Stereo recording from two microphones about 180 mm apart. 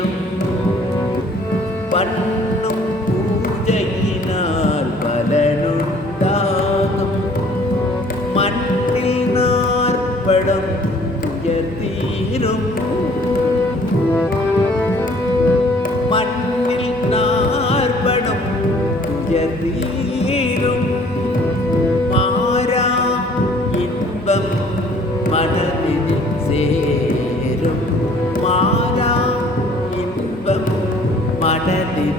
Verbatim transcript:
பண்ணும் பூஜையினால் பலனுண்டாகும். மண்ணில் நாற்படம் உயர்த்தீரும். மண்ணில் நாற்படம் உயர்த்தீரும். மாறா இன்பம் மனதில் சேரும். மாறா இன்பம் மனதில்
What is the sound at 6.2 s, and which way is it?
Music, 35° left (ahead or behind).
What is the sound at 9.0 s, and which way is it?
Music, 35° left (ahead or behind).